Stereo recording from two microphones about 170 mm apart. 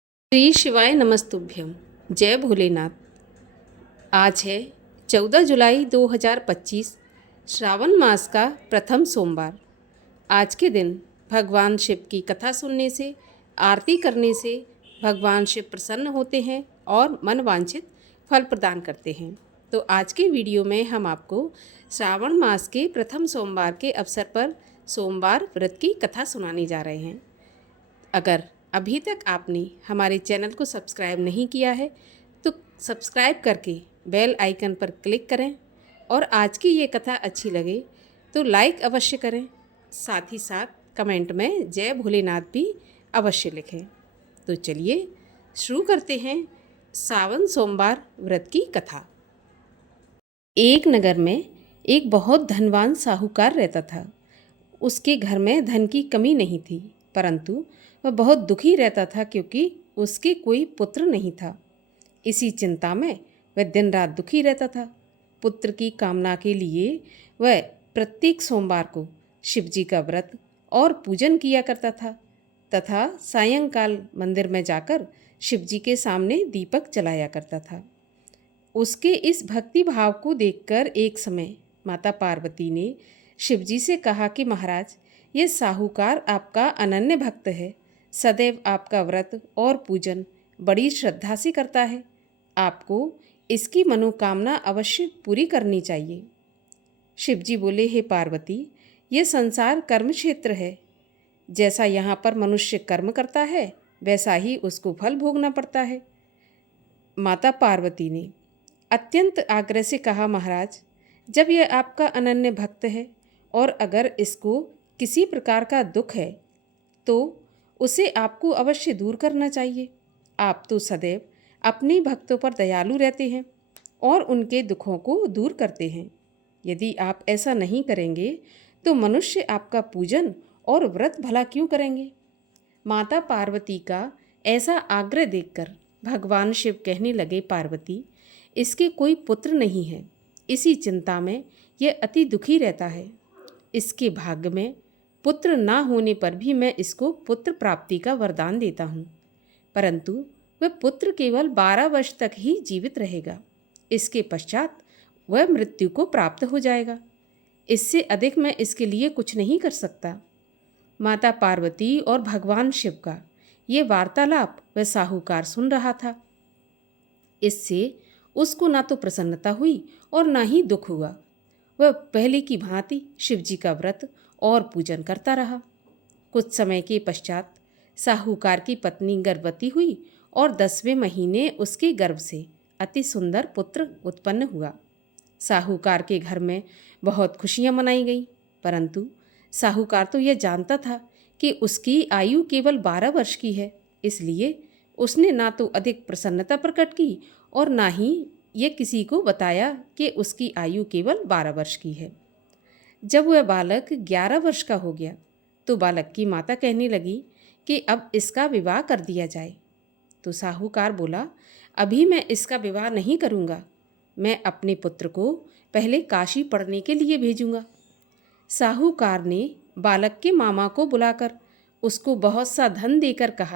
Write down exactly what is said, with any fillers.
श्री शिवाय नमस्तुभ्यम। जय भोलेनाथ। आज है चौदह जुलाई दो हज़ार पच्चीस, श्रावण मास का प्रथम सोमवार। आज के दिन भगवान शिव की कथा सुनने से, आरती करने से भगवान शिव प्रसन्न होते हैं और मनवांछित फल प्रदान करते हैं। तो आज के वीडियो में हम आपको श्रावण मास के प्रथम सोमवार के अवसर पर सोमवार व्रत की कथा सुनाने जा रहे हैं। अगर अभी तक आपने हमारे चैनल को सब्सक्राइब नहीं किया है तो सब्सक्राइब करके बेल आइकन पर क्लिक करें और आज की ये कथा अच्छी लगे तो लाइक अवश्य करें। साथ ही साथ कमेंट में जय भोलेनाथ भी अवश्य लिखें। तो चलिए शुरू करते हैं सावन सोमवार व्रत की कथा। एक नगर में एक बहुत धनवान साहूकार रहता था। उसके घर में धन की कमी नहीं थी, परंतु वह बहुत दुखी रहता था क्योंकि उसके कोई पुत्र नहीं था। इसी चिंता में वह दिन रात दुखी रहता था। पुत्र की कामना के लिए वह प्रत्येक सोमवार को शिवजी का व्रत और पूजन किया करता था तथा सायंकाल मंदिर में जाकर शिवजी के सामने दीपक जलाया करता था। उसके इस भक्ति भाव को देखकर एक समय माता पार्वती ने शिवजी से कहा कि महाराज, ये साहूकार आपका अनन्य भक्त है, सदैव आपका व्रत और पूजन बड़ी श्रद्धा से करता है। आपको इसकी मनोकामना अवश्य पूरी करनी चाहिए। शिवजी बोले, हे पार्वती, ये संसार कर्म क्षेत्र है। जैसा यहाँ पर मनुष्य कर्म करता है वैसा ही उसको फल भोगना पड़ता है। माता पार्वती ने अत्यंत आग्रह से कहा, महाराज, जब यह आपका अनन्य भक्त है और अगर इसको किसी प्रकार का दुख है तो उसे आपको अवश्य दूर करना चाहिए। आप तो सदैव अपने भक्तों पर दयालु रहते हैं और उनके दुखों को दूर करते हैं। यदि आप ऐसा नहीं करेंगे तो मनुष्य आपका पूजन और व्रत भला क्यों करेंगे। माता पार्वती का ऐसा आग्रह देखकर भगवान शिव कहने लगे, पार्वती, इसके कोई पुत्र नहीं है। इसी चिंता में यह अति दुखी रहता है। इसके भाग्य में पुत्र ना होने पर भी मैं इसको पुत्र प्राप्ति का वरदान देता हूँ, परंतु वह पुत्र केवल बारह वर्ष तक ही जीवित रहेगा। इसके पश्चात वह मृत्यु को प्राप्त हो जाएगा। इससे अधिक मैं इसके लिए कुछ नहीं कर सकता। माता पार्वती और भगवान शिव का ये वार्तालाप वह साहूकार सुन रहा था। इससे उसको ना तो प्रसन्नता हुई और ना ही दुख हुआ। वह पहले की भांति शिवजी का व्रत और पूजन करता रहा। कुछ समय के पश्चात साहूकार की पत्नी गर्भवती हुई और दसवें महीने उसके गर्भ से अति सुंदर पुत्र उत्पन्न हुआ। साहूकार के घर में बहुत खुशियां मनाई गई, परंतु साहूकार तो यह जानता था कि उसकी आयु केवल बारह वर्ष की है। इसलिए उसने ना तो अधिक प्रसन्नता प्रकट की और ना ही ये किसी को बताया कि उसकी आयु केवल बारह वर्ष की है। जब वह बालक ग्यारह वर्ष का हो गया तो बालक की माता कहने लगी कि अब इसका विवाह कर दिया जाए। तो साहूकार बोला, अभी मैं इसका विवाह नहीं करूँगा। मैं अपने पुत्र को पहले काशी पढ़ने के लिए भेजूँगा। साहूकार ने बालक के मामा को बुलाकर उसको बहुत सा धन देकर कहा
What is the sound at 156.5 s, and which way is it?
A woman's voice, 50° right (ahead or behind).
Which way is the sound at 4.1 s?
50° right (ahead or behind).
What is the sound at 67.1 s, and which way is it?
A woman's voice, 50° right (ahead or behind).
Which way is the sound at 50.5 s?
40° right (ahead or behind).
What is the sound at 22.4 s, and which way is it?
A woman's voice, 45° right (ahead or behind).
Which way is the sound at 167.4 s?
50° right (ahead or behind).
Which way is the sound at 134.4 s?
50° right (ahead or behind).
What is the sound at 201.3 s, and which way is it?
A woman's voice, 50° right (ahead or behind).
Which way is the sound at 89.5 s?
50° right (ahead or behind).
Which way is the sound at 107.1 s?
50° right (ahead or behind).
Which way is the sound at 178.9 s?
50° right (ahead or behind).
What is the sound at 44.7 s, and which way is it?
A woman's voice, 50° right (ahead or behind).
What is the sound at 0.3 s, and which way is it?
A woman's voice, 45° right (ahead or behind).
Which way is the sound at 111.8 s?
50° right (ahead or behind).